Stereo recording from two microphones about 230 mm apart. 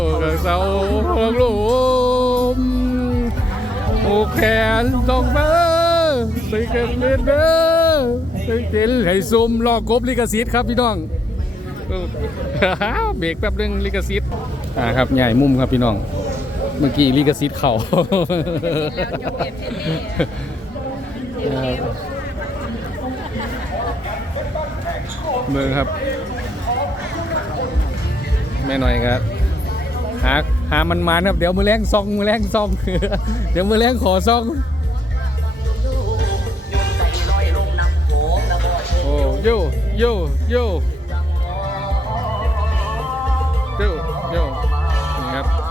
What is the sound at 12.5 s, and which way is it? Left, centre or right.
Speech, centre.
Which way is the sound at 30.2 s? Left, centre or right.
Centre.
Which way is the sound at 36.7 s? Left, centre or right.
Left.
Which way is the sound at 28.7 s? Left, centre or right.
Centre.